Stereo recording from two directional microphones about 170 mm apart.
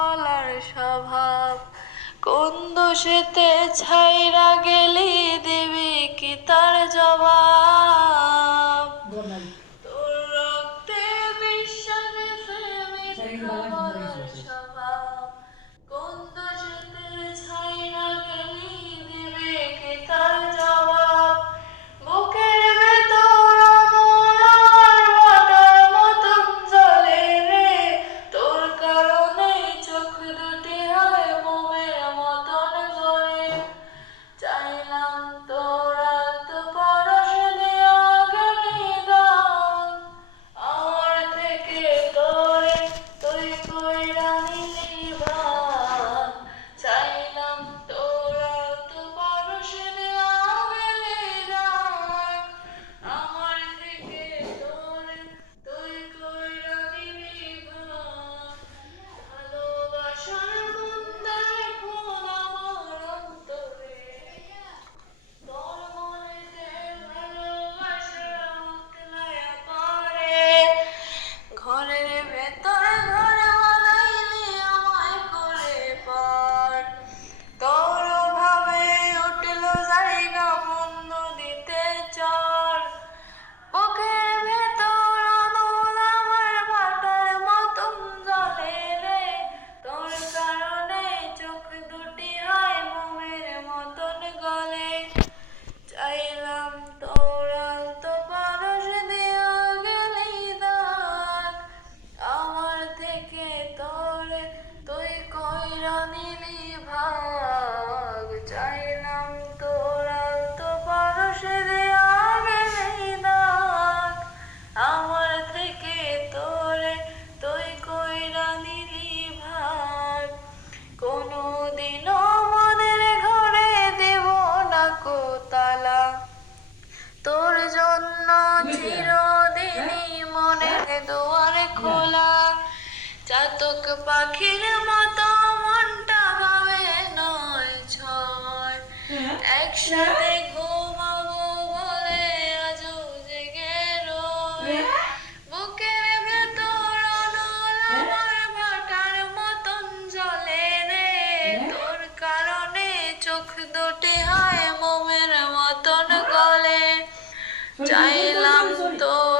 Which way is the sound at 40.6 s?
35° left (ahead or behind).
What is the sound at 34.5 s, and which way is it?
Female singing, 25° left (ahead or behind).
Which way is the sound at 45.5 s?
25° left (ahead or behind).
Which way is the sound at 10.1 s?
45° left (ahead or behind).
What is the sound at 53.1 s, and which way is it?
Music, 65° left (ahead or behind).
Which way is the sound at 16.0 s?
25° left (ahead or behind).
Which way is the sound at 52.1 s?
35° left (ahead or behind).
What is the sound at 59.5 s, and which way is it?
Music, 55° left (ahead or behind).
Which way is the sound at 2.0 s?
40° left (ahead or behind).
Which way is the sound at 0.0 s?
25° left (ahead or behind).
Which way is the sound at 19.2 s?
45° left (ahead or behind).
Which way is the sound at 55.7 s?
60° left (ahead or behind).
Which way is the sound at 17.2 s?
25° left (ahead or behind).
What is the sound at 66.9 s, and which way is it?
Female singing, 65° left (ahead or behind).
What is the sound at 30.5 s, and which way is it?
Singing, 30° left (ahead or behind).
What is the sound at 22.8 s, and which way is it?
Child singing, 40° left (ahead or behind).